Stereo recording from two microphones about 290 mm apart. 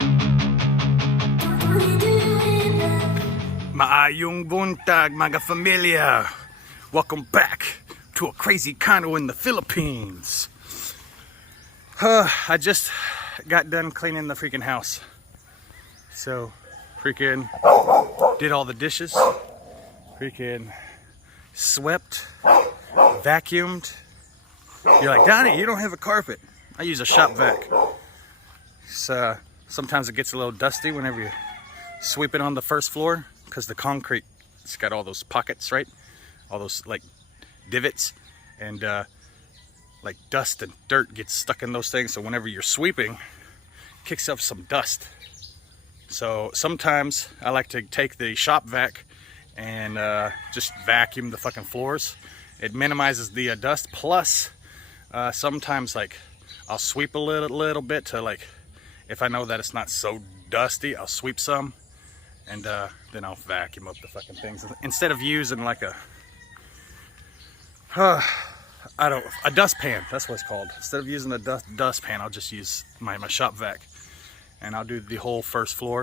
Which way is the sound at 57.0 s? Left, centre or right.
Centre.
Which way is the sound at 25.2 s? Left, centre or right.
Centre.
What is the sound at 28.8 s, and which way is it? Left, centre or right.
Speech, centre.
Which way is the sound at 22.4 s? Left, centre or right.
Left.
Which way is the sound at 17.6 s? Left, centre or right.
Centre.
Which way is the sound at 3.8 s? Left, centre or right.
Centre.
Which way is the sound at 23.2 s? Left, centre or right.
Centre.